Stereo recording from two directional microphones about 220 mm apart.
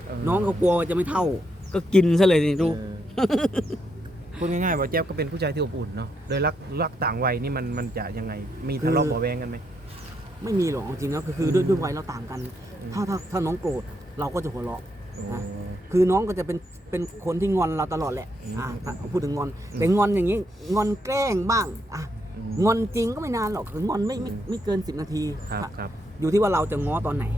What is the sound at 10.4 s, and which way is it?
Speech, 15° right (ahead or behind).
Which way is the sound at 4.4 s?
35° right (ahead or behind).